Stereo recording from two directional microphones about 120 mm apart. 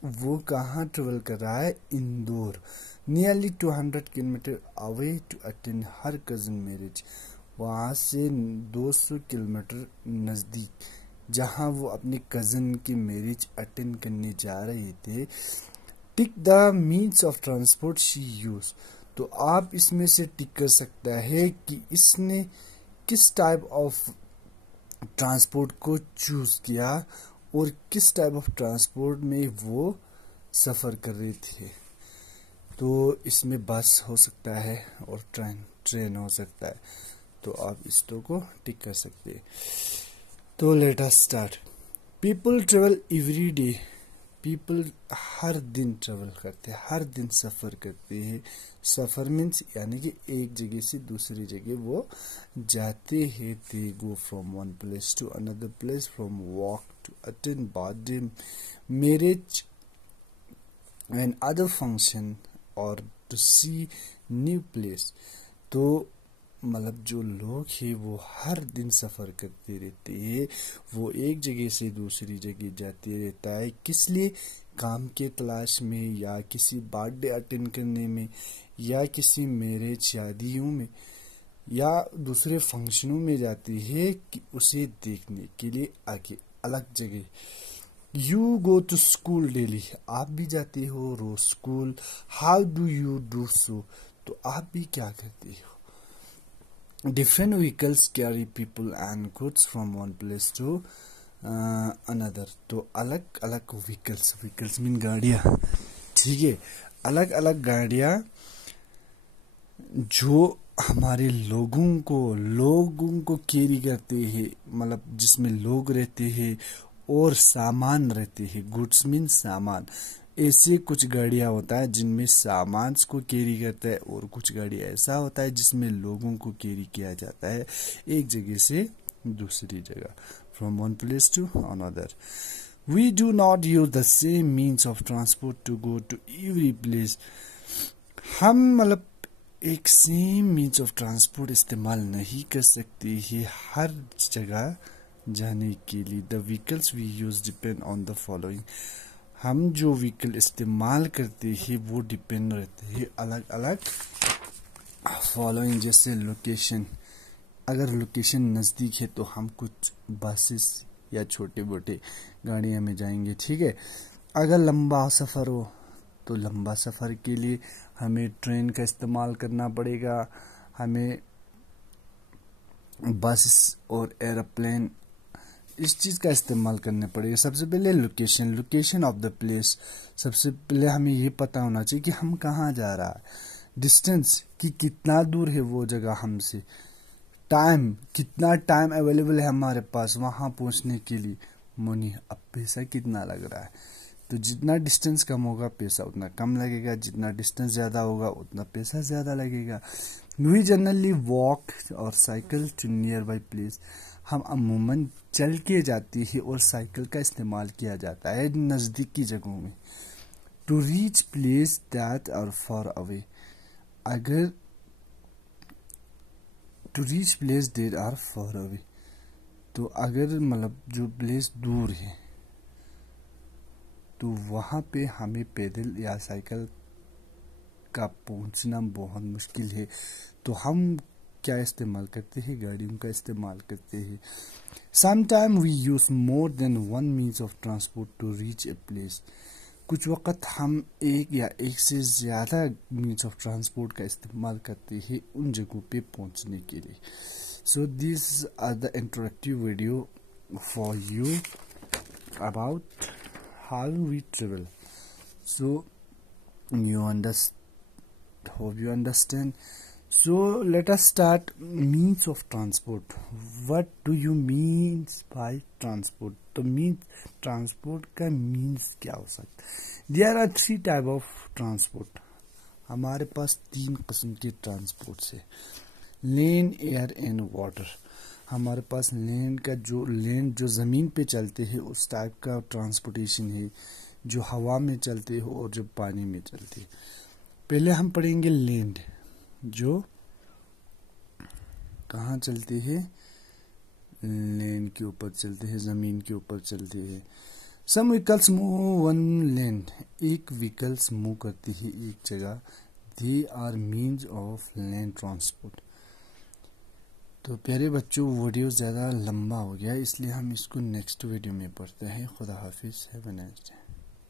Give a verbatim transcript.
वो कहाँ ट्रेवल कर रहा है? Indore. Nearly two hundred kilometre away to attend her cousin marriage. वहाँ से दो सौ किलोमीटर नज़दीक जहाँ वो अपने कज़न की मैरिज अटेंड करने जा रहे थे। Tick the means of transport she use. तो आप इसमें से टिक कर सकता है कि इसने किस टाइप ऑफ ट्रांसपोर्ट को चूज किया और किस टाइप ऑफ ट्रांसपोर्ट में वो सफ़र कर रहे थे। तो इसमें बस हो सकता है और ट्रेन ट्रेन हो सकता है। तो आप इस तो को टिक कर सकते हैं। तो let us start. People travel every day. People हर दिन ट्रेवल करते हैं, हर दिन सफ़र करते हैं। सफ़र मीन्स यानी कि एक जगह से दूसरी जगह वो जाते हैं। दे go from one place to another place, from walk to attend birthday, marriage and other function और टू सी न्यू प्लेस। तो मतलब जो लोग हैं वो हर दिन सफ़र करते रहते हैं। वो एक जगह से दूसरी जगह जाते रहता है। किस लिए? काम के तलाश में, या किसी बर्थडे अटेंड करने में, या किसी मैरिज शादियों में, या दूसरे फंक्शनों में जाती है कि उसे देखने के लिए आगे अलग जगह। You go to school daily. आप भी जाते हो रोज school. How do you do so. तो आप भी क्या करते हो? Different vehicles carry people and goods from one place to uh, another. तो अलग अलग vehicles, vehicles मीन गाड़ियाँ, ठीक है। अलग अलग गाड़ियाँ जो हमारे लोगों को लोगों को कैरी करते हैं, मतलब जिसमें लोग रहते हैं और सामान रहते हैं। गुड्स मीन सामान। ऐसे कुछ गाड़ियाँ होता है जिनमें सामान को कैरी करता है, और कुछ गाड़ी ऐसा होता है जिसमें लोगों को कैरी किया जाता है एक जगह से दूसरी जगह, from one place to another. We do not use the same means of transport to go to every place. हम मतलब एक सेम मीन्स ऑफ ट्रांसपोर्ट इस्तेमाल नहीं कर सकते हैं हर जगह जाने के लिए। The vehicles we use depend on the following. हम जो व्हीकल इस्तेमाल करते हैं वो डिपेंड रहते हैं अलग अलग फॉलोइंग। जैसे लोकेशन, अगर लोकेशन नज़दीक है तो हम कुछ बसेस या छोटे मोटे गाड़ियाँ में जाएंगे, ठीक है। अगर लंबा सफ़र हो तो लंबा सफ़र के लिए हमें ट्रेन का इस्तेमाल करना पड़ेगा, हमें बस और एरोप्लेन इस चीज़ का इस्तेमाल करने पड़ेगा। सबसे पहले location location of the place, सबसे पहले हमें ये पता होना चाहिए कि हम कहाँ जा रहा है, डिस्टेंस कि कितना दूर है वो जगह हमसे, टाइम कितना टाइम अवेलेबल है हमारे पास वहाँ पहुँचने के लिए, मनी अब पैसा कितना लग रहा है। तो जितना डिस्टेंस कम होगा पैसा उतना कम लगेगा, जितना डिस्टेंस ज़्यादा होगा उतना पैसा ज़्यादा लगेगा। वी जनरली वॉक और cycle to near by place, हम अमूमन चल के जाती है और साइकिल का इस्तेमाल किया जाता है नज़दीक की जगहों में। To reach place that are far away, अगर to reach place that are far away, तो अगर मतलब जो प्लेस दूर है तो वहाँ पे हमें पैदल या साइकिल का पहुँचना बहुत मुश्किल है, तो हम क्या इस्तेमाल करते हैं, गाड़ियों का इस्तेमाल करते हैं। Sometime we use more than one means of transport to reach a place, कुछ वक़्त हम एक या एक से ज़्यादा मीन्स ऑफ ट्रांसपोर्ट का इस्तेमाल करते हैं उन जगहों पे पहुंचने के लिए। So this are the interactive video for you about how we travel. So you understand, hope you understand. So let us start means of transport. What do you mean by transport? तो means transport का means क्या हो सकता है? There are three type of transport. हमारे पास तीन किस्म के ट्रांसपोर्ट है, लैंड, एयर एंड वाटर। हमारे पास लैंड का जो लैंड जो ज़मीन पे चलते हैं उस टाइप का ट्रांसपोर्टेशन है, जो हवा में चलते हो और जो पानी में चलते हैं। पहले हम पढ़ेंगे लैंड, जो कहाँ चलते हैं, लैंड के ऊपर चलते हैं, ज़मीन के ऊपर चलते हैं। सम व्हीकल्स मूव वन लैंड, एक व्हीकल्स मूव करती है एक जगह, they are means of land transport. तो प्यारे बच्चों वीडियो ज़्यादा लंबा हो गया इसलिए हम इसको नेक्स्ट वीडियो में पढ़ते हैं। खुदा हाफिज़, हैव अ नाइस डे।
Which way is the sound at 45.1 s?
45° left (ahead or behind).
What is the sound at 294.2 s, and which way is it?
Speech, 30° left (ahead or behind).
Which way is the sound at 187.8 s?
25° left (ahead or behind).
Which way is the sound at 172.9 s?
30° left (ahead or behind).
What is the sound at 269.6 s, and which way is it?
Speech, 25° left (ahead or behind).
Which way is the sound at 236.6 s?
25° left (ahead or behind).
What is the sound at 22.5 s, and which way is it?
Speech, 40° left (ahead or behind).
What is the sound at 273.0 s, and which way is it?
Speech, 25° left (ahead or behind).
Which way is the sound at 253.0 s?
15° left (ahead or behind).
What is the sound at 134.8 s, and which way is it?
Speech, 60° left (ahead or behind).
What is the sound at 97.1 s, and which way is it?
Speech, 40° left (ahead or behind).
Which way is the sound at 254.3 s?
25° left (ahead or behind).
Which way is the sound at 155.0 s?
45° left (ahead or behind).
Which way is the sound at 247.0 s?
35° left (ahead or behind).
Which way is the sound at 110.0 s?
55° left (ahead or behind).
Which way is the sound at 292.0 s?
40° left (ahead or behind).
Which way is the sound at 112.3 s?
50° left (ahead or behind).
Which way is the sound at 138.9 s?
65° left (ahead or behind).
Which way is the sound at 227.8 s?
25° left (ahead or behind).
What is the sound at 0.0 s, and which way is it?
Speech, 30° left (ahead or behind).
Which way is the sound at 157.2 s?
30° left (ahead or behind).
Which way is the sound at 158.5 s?
35° left (ahead or behind).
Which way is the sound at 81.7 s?
40° left (ahead or behind).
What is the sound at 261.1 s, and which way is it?
Speech, 40° left (ahead or behind).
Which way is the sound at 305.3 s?
45° left (ahead or behind).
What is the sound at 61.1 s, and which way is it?
Speech, 40° left (ahead or behind).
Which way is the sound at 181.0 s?
25° left (ahead or behind).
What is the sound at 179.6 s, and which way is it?
Speech, 45° left (ahead or behind).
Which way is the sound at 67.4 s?
35° left (ahead or behind).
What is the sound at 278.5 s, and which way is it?
Speech, 30° left (ahead or behind).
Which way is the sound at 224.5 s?
25° left (ahead or behind).